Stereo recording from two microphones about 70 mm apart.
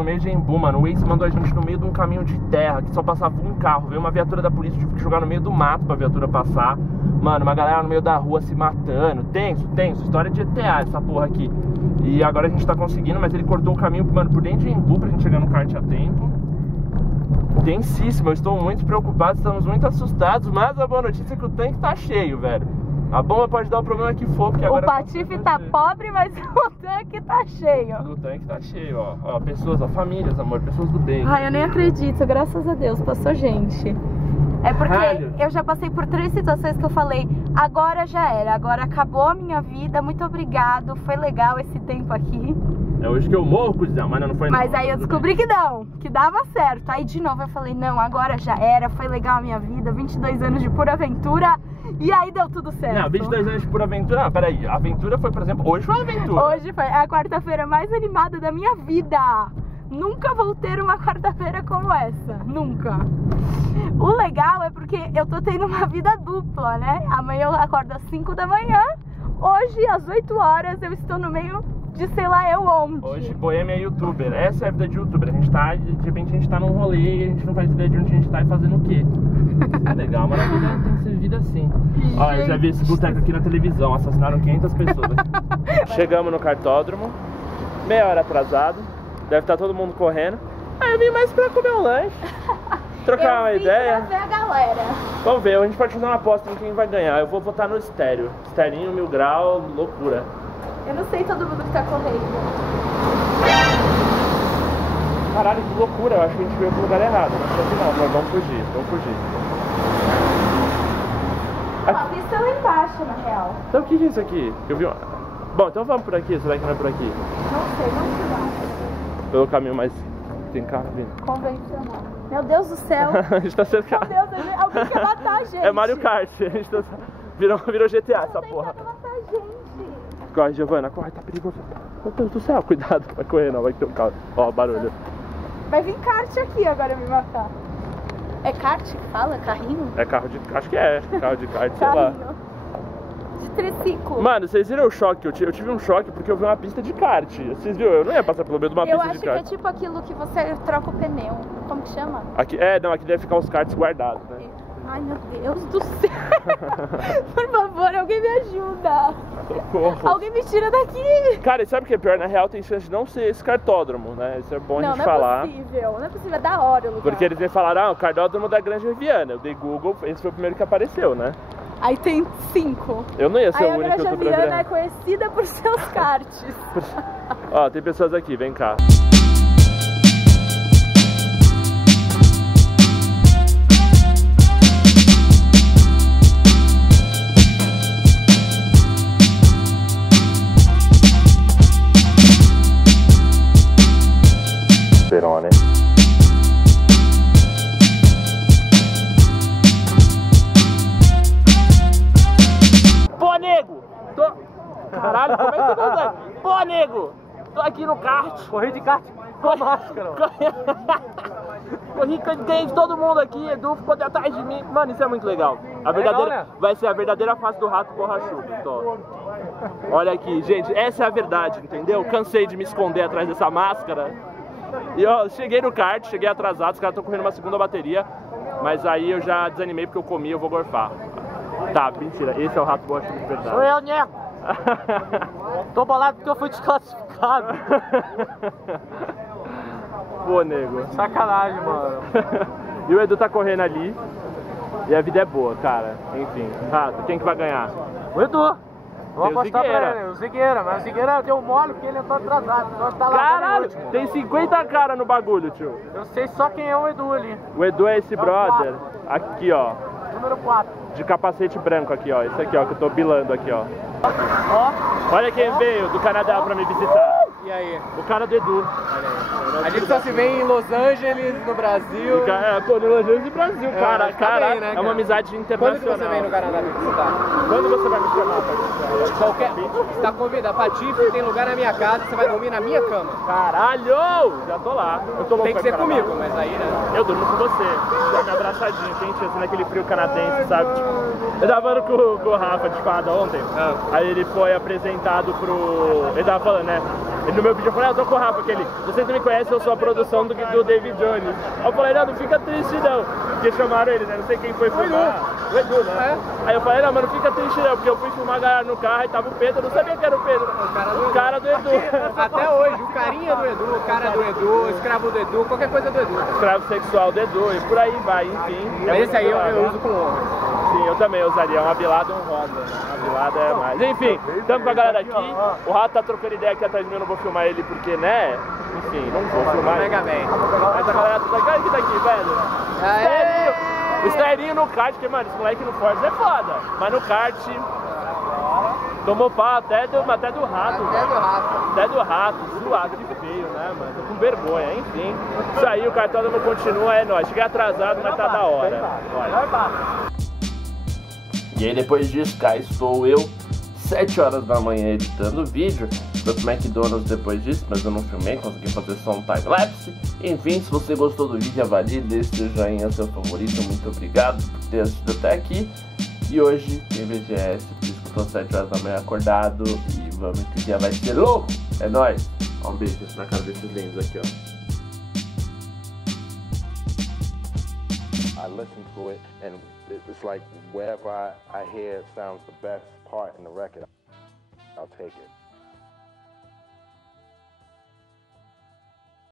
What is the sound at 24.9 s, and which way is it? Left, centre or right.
A woman's voice, centre.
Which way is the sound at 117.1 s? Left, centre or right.
Right.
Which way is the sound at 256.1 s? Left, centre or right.
Centre.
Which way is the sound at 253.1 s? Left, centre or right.
Centre.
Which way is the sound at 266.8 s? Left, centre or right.
Left.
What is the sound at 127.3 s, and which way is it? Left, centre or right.
Speech, centre.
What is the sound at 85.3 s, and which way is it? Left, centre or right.
A woman's voice, centre.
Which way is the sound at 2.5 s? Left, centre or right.
Centre.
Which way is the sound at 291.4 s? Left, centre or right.
Centre.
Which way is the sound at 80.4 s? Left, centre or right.
Centre.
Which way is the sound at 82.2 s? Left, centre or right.
Centre.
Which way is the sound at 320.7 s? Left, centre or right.
Centre.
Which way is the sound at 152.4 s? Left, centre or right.
Centre.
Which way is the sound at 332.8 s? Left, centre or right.
Centre.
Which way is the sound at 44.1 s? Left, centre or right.
Centre.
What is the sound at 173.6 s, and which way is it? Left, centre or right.
Speech, right.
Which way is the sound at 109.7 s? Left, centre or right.
Right.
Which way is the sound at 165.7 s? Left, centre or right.
Right.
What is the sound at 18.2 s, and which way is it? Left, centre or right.
Speech, centre.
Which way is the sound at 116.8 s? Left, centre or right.
Right.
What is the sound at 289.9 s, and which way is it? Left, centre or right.
Speech, centre.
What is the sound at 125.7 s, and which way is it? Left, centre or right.
Speech, centre.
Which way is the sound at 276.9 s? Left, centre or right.
Right.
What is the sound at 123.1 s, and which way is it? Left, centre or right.
Speech, centre.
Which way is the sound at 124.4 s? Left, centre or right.
Right.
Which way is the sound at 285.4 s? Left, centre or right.
Centre.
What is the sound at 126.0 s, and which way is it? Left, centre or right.
Speech, left.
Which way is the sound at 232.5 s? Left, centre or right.
Centre.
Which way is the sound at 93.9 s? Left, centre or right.
Centre.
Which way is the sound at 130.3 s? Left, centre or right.
Centre.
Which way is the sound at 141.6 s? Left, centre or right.
Centre.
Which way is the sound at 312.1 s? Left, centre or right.
Centre.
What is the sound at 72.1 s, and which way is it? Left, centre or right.
A woman's voice, centre.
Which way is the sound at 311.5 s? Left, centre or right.
Centre.